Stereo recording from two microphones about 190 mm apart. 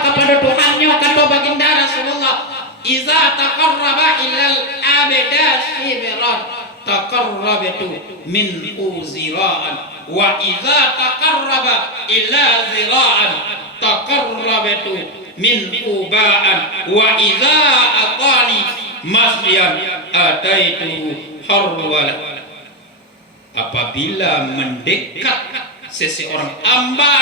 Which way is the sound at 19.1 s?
65° left (ahead or behind).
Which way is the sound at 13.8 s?
65° left (ahead or behind).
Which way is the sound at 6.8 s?
60° left (ahead or behind).